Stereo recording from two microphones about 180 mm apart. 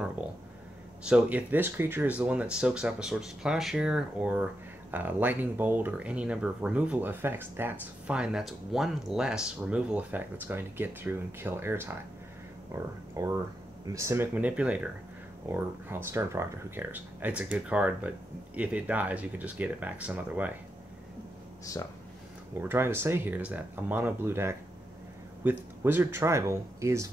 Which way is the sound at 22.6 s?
10° right (ahead or behind).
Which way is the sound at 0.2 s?
10° right (ahead or behind).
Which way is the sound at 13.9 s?
15° right (ahead or behind).